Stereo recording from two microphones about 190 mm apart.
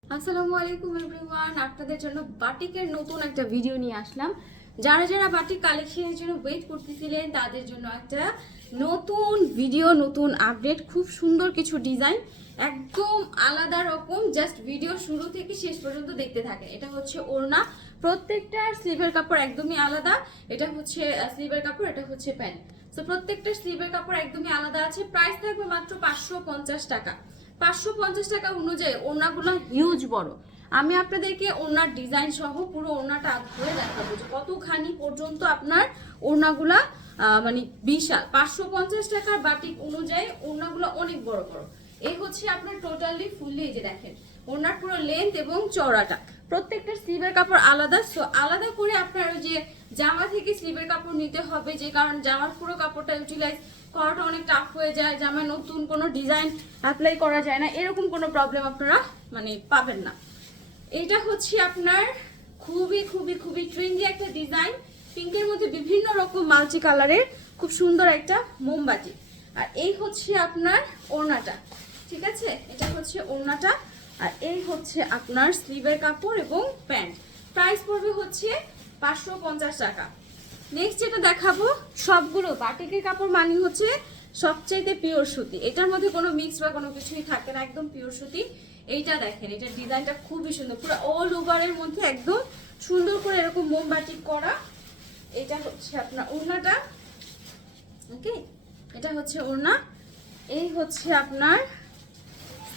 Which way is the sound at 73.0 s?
20° right (ahead or behind).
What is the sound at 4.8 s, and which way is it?
Speech, 20° right (ahead or behind).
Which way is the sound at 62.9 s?
25° right (ahead or behind).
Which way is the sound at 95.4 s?
25° right (ahead or behind).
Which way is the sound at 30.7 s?
15° right (ahead or behind).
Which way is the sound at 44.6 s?
25° right (ahead or behind).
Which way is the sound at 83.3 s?
20° right (ahead or behind).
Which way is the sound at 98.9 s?
25° right (ahead or behind).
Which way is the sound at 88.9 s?
25° right (ahead or behind).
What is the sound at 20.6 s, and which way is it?
A woman's voice, 25° right (ahead or behind).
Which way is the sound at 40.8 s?
25° right (ahead or behind).